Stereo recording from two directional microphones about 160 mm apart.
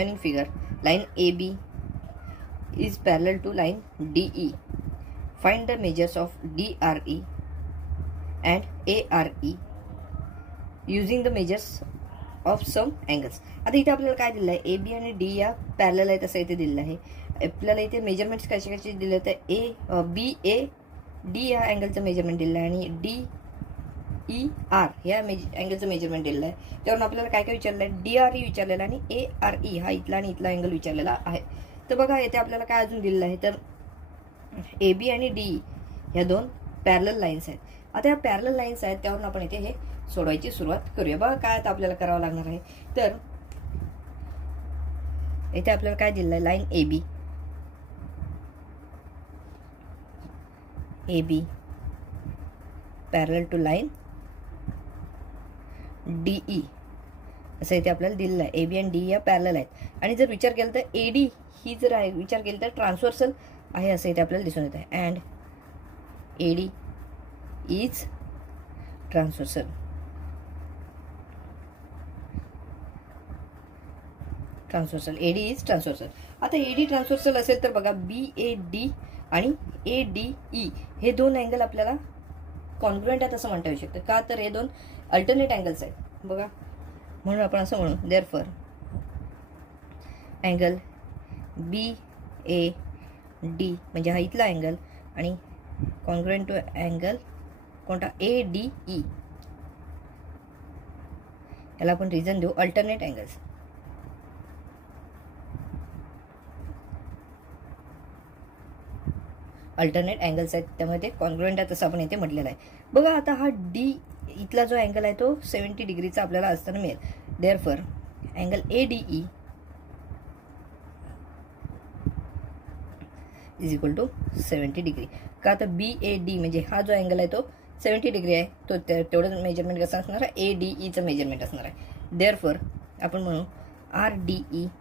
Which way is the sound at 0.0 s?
55° right (ahead or behind).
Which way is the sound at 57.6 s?
50° right (ahead or behind).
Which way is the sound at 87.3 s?
50° right (ahead or behind).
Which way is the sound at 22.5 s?
55° right (ahead or behind).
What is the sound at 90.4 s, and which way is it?
A woman's voice, 55° right (ahead or behind).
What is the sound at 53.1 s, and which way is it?
Speech, 50° right (ahead or behind).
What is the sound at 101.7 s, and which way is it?
Speech, 50° right (ahead or behind).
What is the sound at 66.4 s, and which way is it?
Speech, 50° right (ahead or behind).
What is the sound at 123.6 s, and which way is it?
A woman's voice, 50° right (ahead or behind).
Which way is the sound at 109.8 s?
40° right (ahead or behind).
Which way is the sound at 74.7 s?
45° right (ahead or behind).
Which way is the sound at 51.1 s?
45° right (ahead or behind).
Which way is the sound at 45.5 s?
50° right (ahead or behind).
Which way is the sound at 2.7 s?
55° right (ahead or behind).